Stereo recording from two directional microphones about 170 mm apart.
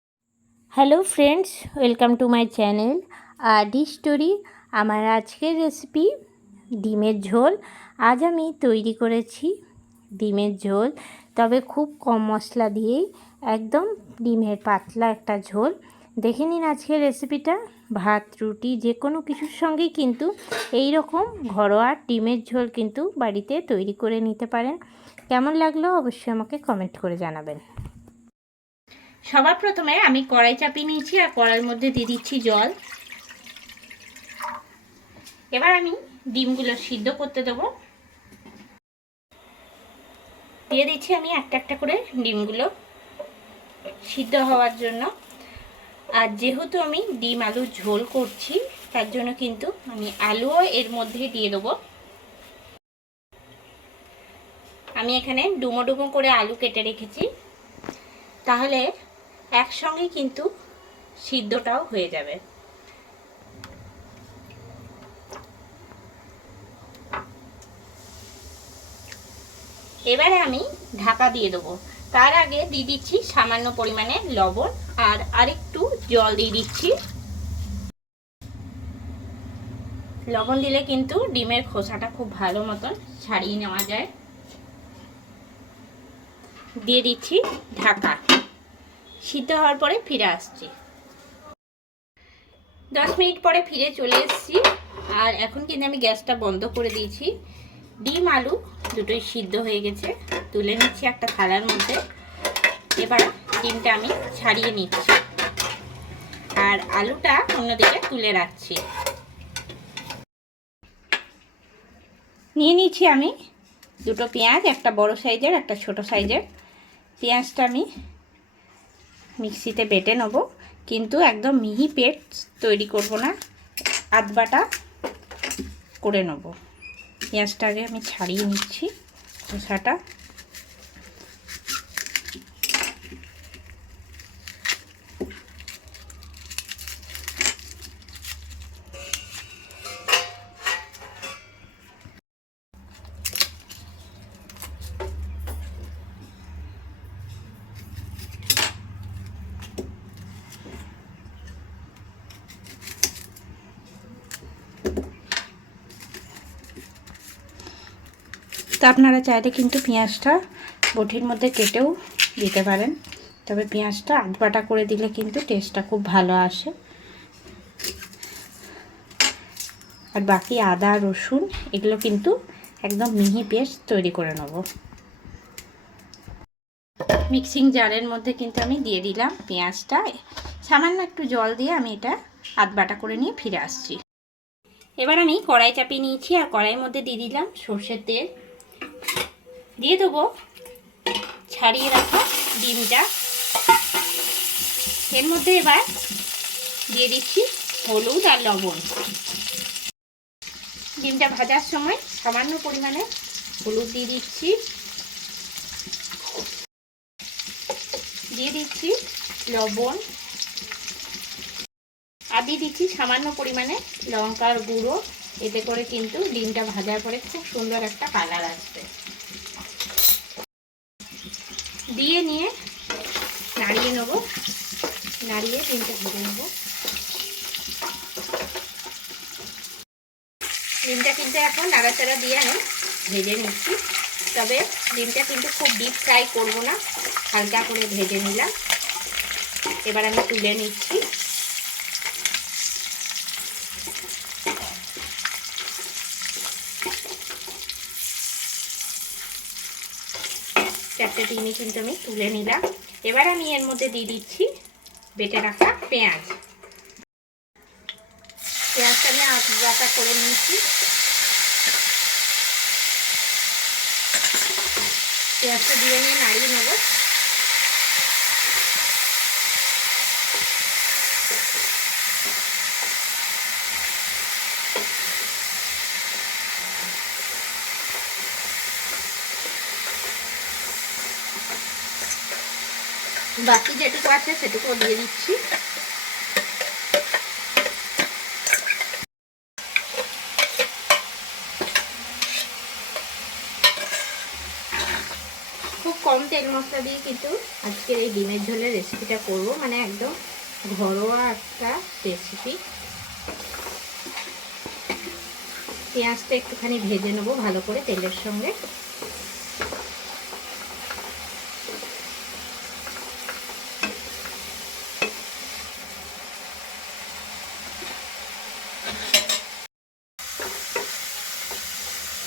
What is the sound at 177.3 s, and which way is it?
A woman's voice, 30° right (ahead or behind).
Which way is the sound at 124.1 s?
35° right (ahead or behind).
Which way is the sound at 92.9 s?
65° right (ahead or behind).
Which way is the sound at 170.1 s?
20° right (ahead or behind).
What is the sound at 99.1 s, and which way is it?
Speech, 65° right (ahead or behind).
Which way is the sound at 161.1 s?
20° right (ahead or behind).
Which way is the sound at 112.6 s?
25° right (ahead or behind).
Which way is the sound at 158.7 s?
35° right (ahead or behind).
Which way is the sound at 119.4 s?
25° right (ahead or behind).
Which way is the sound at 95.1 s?
60° right (ahead or behind).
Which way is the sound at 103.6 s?
60° right (ahead or behind).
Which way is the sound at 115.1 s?
30° right (ahead or behind).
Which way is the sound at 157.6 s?
35° right (ahead or behind).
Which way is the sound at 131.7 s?
25° right (ahead or behind).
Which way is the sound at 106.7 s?
65° right (ahead or behind).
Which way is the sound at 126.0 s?
30° right (ahead or behind).